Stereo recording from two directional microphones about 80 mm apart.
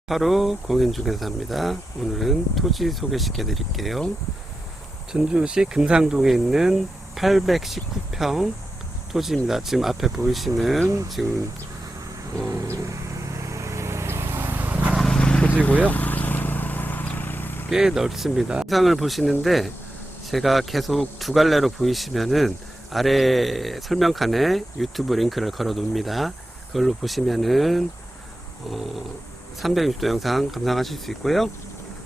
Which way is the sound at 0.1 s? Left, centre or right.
Centre.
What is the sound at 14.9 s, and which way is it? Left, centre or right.
Vehicle, centre.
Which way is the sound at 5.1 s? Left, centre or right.
Centre.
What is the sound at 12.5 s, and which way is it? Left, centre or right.
Vehicle, right.